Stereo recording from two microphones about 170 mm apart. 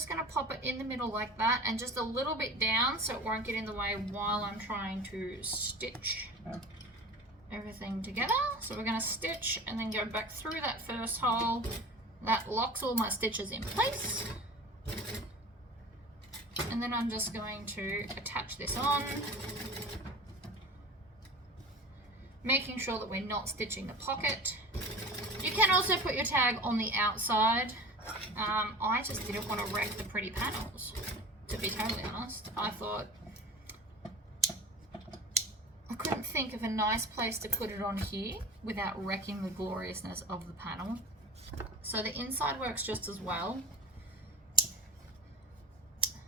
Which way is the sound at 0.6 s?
15° right (ahead or behind).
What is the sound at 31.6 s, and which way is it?
A woman's voice, 10° right (ahead or behind).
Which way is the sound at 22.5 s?
15° right (ahead or behind).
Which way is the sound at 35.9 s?
15° right (ahead or behind).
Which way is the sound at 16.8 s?
10° right (ahead or behind).